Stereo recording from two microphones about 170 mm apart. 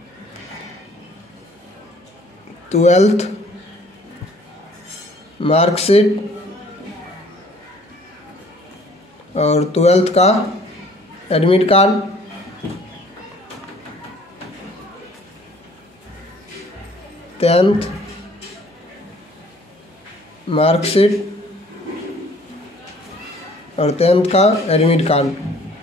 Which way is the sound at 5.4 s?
35° left (ahead or behind).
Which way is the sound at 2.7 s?
40° left (ahead or behind).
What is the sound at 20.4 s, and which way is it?
Speech, 35° left (ahead or behind).